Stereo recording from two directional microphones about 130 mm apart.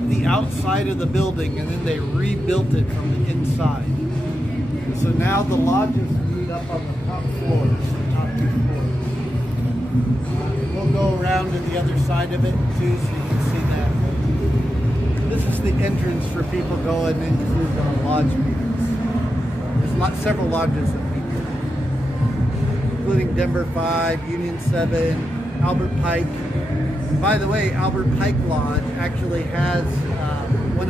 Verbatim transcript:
the outside of the building, and then they rebuilt it from the inside. So now the lodges meet up on the top floors, the top two floors. Uh, we'll go around to the other side of it too, so you can see that. This is the entrance for people going into the lodge meetings. There's lot, several lodges that meet there, including Denver five, Union seven, Albert Pike. By the way, Albert Pike Lodge actually has um, one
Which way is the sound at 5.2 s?
20° left (ahead or behind).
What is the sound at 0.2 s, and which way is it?
Speech, 5° left (ahead or behind).